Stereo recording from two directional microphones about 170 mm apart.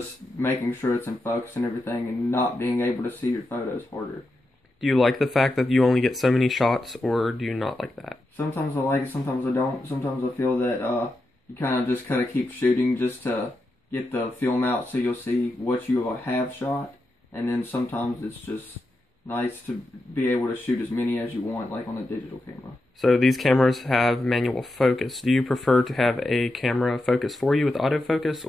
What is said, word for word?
Just making sure it's in focus and everything and not being able to see your photos harder. Do you like the fact that you only get so many shots, or do you not like that? Sometimes I like it, sometimes I don't. Sometimes I feel that uh, you kind of just kind of keep shooting just to get the film out so you'll see what you have shot. And then sometimes it's just nice to be able to shoot as many as you want, like on a digital camera. So these cameras have manual focus. Do you prefer to have a camera focus for you with autofocus,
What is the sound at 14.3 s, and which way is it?
Speech, 10° left (ahead or behind).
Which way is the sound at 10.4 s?
10° left (ahead or behind).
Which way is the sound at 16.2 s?
10° left (ahead or behind).